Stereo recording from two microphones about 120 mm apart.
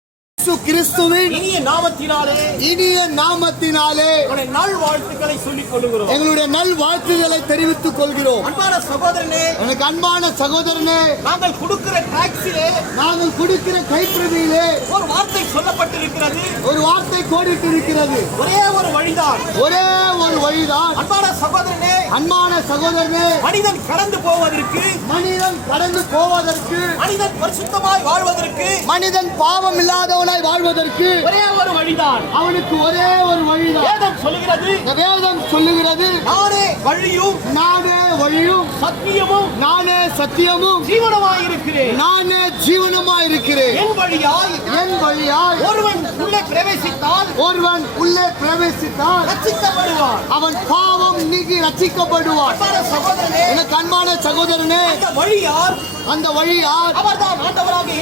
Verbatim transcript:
கிறிஸ்துவின் இனிய நாமத்தினாலே இனிய நாமத்தினாலே நல் வாழ்த்துக்களை சொல்லிக் கொள்கிறோம். எங்களுடைய நல் வாழ்த்துக்களை தெரிவித்துக் கொள்கிறோம். அன்பான சகோதரனே, எனக்கு அன்பான சகோதரனே, நாங்கள் கொடுக்கிற டாக்ஸிலே நாங்கள் கொடுக்கிற கைப்பிரதியிலே ஒரு வார்த்தை சொல்லப்பட்டிருக்கிறது. ஒரு வார்த்தை கோடிட்டிருக்கிறது. ஒரே ஒரு வழிதான், ஒரே ஒரு வழிதான். அன்பான சகோதரனே, அன்பான சகோதரனே, மனிதன் கடந்து போவதற்கு மனிதன் கடந்து போவதற்கு மனிதன் பரிசுத்தமாய் வாழ்வதற்கு மனிதன் பாவம் இல்லாதவனாய் வாழ்வதற்கு ஒரே ஒரு வழிதான். அவனுக்கு ஒரே ஒரு வழிதான். வேதம் சொல்லுகிறது, வேதம் சொல்லுகிறது, நானே வழியும் நானே வழியும் சத்தியமும் நானே சத்தியமும் ஜீவனமாய் இருக்கிறேன். நானே ஜீவனமாய் இருக்கிறேன். என் வழியாய் என் வழியாய் ஒருவன் உள்ளே பிரவேசித்தால் ஒருவன் உள்ளே பிரவேசித்தால் ரட்சிக்கப்படுவான். அவன் பாவம் நீங்கி ரட்சிக்கப்படுவான். சகோதரனே, எனக்கு அன்பான சகோதரனே, அந்த வழியார் அந்த வழியார் அவர்தான் ஆண்டவராக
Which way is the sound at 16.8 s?
60° left (ahead or behind).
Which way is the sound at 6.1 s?
65° left (ahead or behind).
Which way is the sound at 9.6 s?
40° left (ahead or behind).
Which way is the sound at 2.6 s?
45° left (ahead or behind).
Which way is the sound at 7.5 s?
40° left (ahead or behind).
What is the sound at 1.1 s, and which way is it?
A man's voice, 35° left (ahead or behind).